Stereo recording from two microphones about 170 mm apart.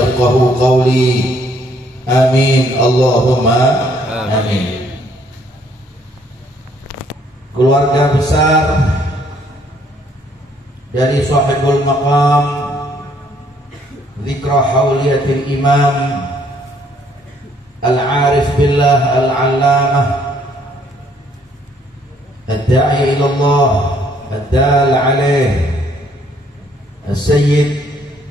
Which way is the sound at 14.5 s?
25° left (ahead or behind).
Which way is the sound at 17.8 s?
25° left (ahead or behind).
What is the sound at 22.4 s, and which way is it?
Mantra, 25° left (ahead or behind).